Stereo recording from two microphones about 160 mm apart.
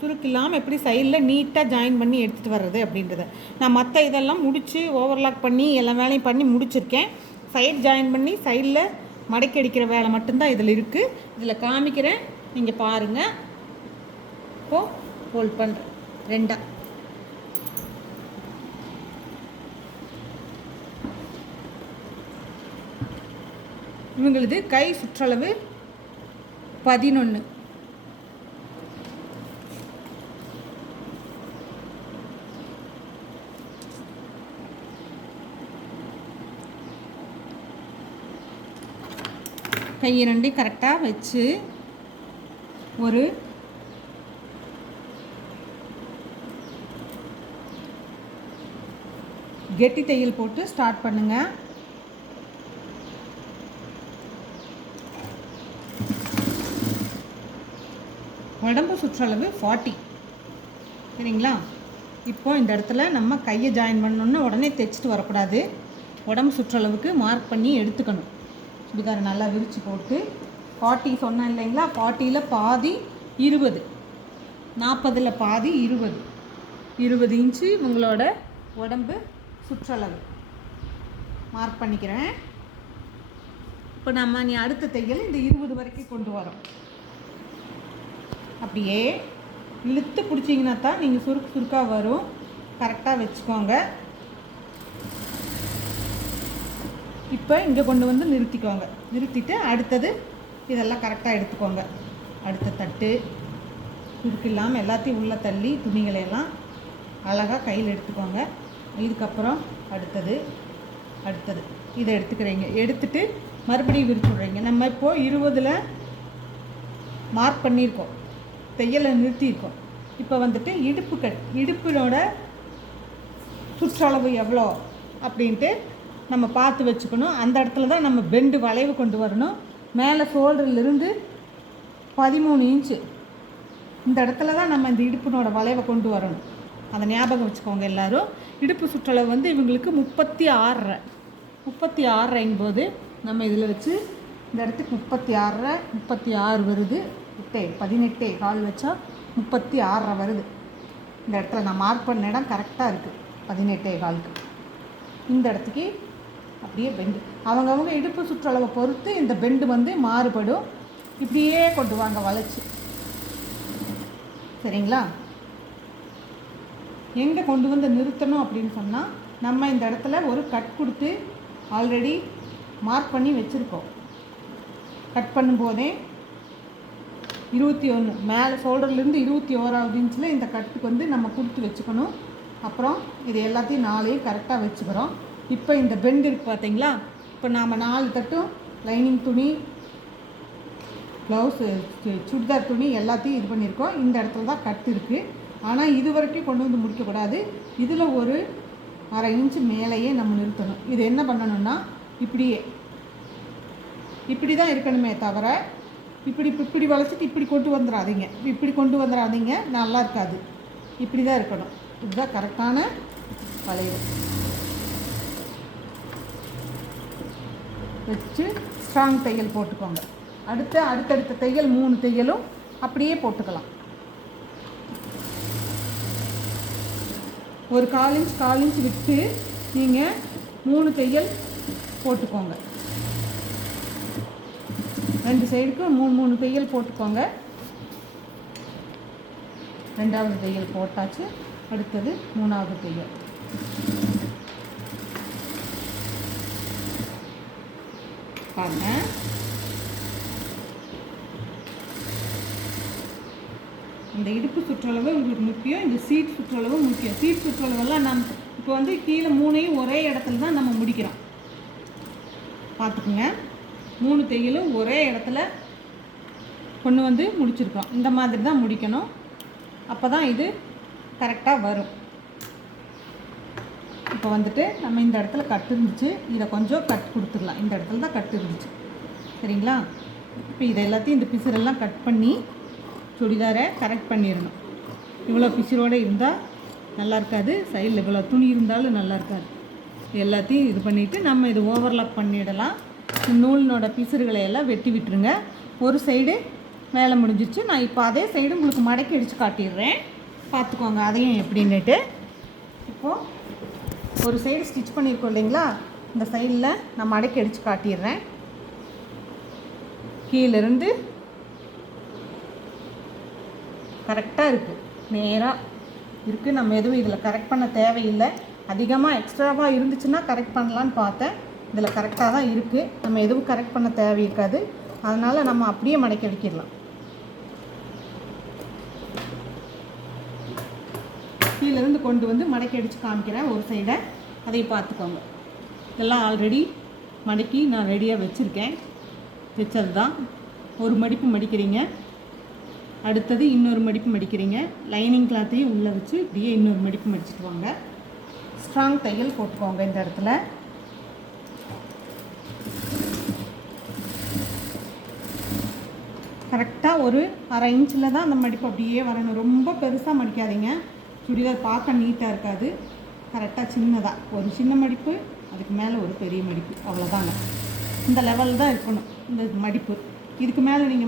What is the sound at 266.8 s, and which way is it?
A woman's voice, 40° right (ahead or behind).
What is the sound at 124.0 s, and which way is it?
A woman's voice, 45° right (ahead or behind).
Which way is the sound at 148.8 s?
30° right (ahead or behind).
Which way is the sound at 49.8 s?
40° right (ahead or behind).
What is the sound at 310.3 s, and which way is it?
A woman's voice, centre (ahead or behind).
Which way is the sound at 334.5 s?
35° right (ahead or behind).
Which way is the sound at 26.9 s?
55° right (ahead or behind).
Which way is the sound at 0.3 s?
45° right (ahead or behind).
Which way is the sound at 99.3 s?
45° right (ahead or behind).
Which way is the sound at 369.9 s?
45° right (ahead or behind).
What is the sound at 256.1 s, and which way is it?
Speech, 5° left (ahead or behind).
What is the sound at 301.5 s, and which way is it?
A woman's voice, centre (ahead or behind).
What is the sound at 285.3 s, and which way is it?
A woman's voice, 40° right (ahead or behind).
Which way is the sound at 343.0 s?
50° right (ahead or behind).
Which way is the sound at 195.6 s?
35° right (ahead or behind).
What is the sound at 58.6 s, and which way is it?
Speech, 50° right (ahead or behind).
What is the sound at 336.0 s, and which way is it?
A woman's voice, 40° right (ahead or behind).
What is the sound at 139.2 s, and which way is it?
A woman's voice, 50° right (ahead or behind).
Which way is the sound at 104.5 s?
45° right (ahead or behind).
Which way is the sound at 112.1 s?
50° right (ahead or behind).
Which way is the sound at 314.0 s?
5° right (ahead or behind).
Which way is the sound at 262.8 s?
45° right (ahead or behind).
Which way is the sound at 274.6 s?
30° right (ahead or behind).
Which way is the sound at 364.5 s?
45° right (ahead or behind).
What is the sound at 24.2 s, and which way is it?
A woman's voice, 55° right (ahead or behind).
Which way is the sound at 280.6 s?
40° right (ahead or behind).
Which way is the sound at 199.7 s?
35° right (ahead or behind).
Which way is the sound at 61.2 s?
50° right (ahead or behind).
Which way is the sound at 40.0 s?
40° right (ahead or behind).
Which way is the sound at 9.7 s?
40° right (ahead or behind).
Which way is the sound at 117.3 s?
50° right (ahead or behind).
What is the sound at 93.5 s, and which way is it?
Speech, 40° right (ahead or behind).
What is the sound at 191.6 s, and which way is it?
A woman's voice, 30° right (ahead or behind).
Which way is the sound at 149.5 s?
20° right (ahead or behind).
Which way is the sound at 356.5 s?
50° right (ahead or behind).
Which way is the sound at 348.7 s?
35° right (ahead or behind).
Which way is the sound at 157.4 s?
25° right (ahead or behind).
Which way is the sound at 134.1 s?
30° right (ahead or behind).